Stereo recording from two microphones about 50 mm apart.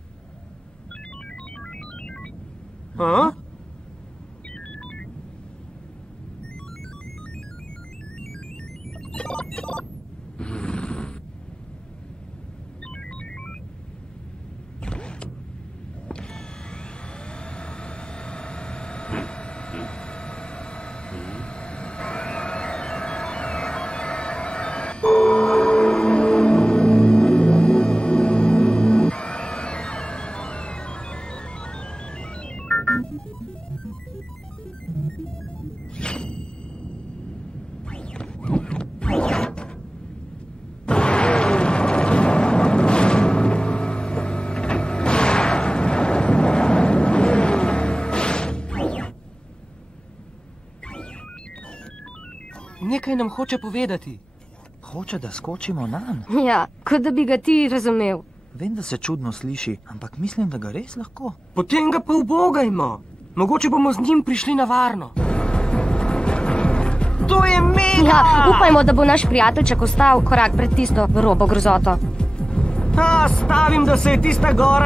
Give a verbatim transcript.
Huh? Nekaj nam hoče povedati. Hoče, da skočimo nanj? Ja, kot da bi ga ti razumel. Vem, da se čudno sliši, ampak mislim, da ga res lahko. Potem ga pa ubogajmo. Mogoče bomo z njim prišli na varno. To je mega! Ja, upajmo, da bo naš prijateljček ostal korak pred tisto robo grozoto. A, stavim, da se je tista gora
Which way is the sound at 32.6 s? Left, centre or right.
Centre.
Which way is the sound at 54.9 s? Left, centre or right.
Centre.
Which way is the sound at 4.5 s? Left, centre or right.
Centre.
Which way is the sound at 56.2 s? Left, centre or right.
Centre.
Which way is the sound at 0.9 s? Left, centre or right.
Centre.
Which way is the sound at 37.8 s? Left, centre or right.
Centre.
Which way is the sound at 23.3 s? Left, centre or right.
Centre.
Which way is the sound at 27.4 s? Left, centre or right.
Centre.